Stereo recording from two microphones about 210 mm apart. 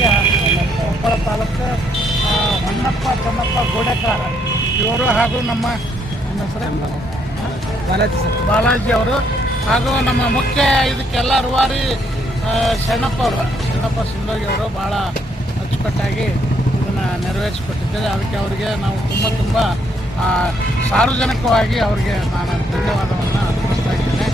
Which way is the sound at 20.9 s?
5° left (ahead or behind).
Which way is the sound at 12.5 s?
Centre (ahead or behind).